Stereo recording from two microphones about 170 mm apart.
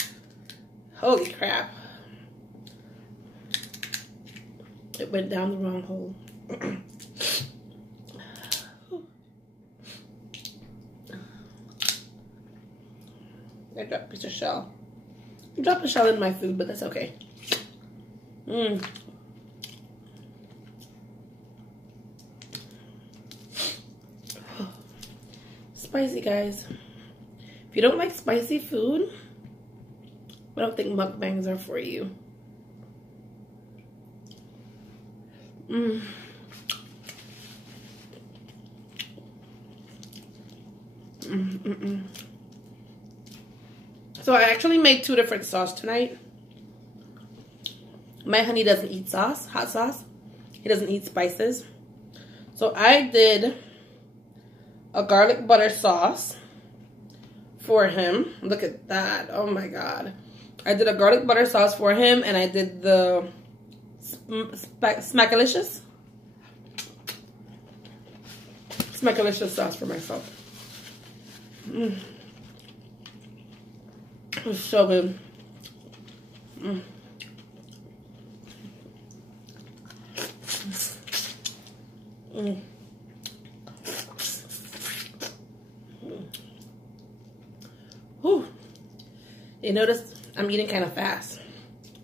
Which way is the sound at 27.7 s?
10° right (ahead or behind).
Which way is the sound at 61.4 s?
15° right (ahead or behind).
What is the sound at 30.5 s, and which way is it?
Speech, 10° right (ahead or behind).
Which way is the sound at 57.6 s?
10° right (ahead or behind).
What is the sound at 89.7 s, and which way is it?
A woman's voice, 10° right (ahead or behind).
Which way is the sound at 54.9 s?
10° right (ahead or behind).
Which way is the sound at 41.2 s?
10° right (ahead or behind).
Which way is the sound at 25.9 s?
10° right (ahead or behind).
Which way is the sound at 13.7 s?
10° right (ahead or behind).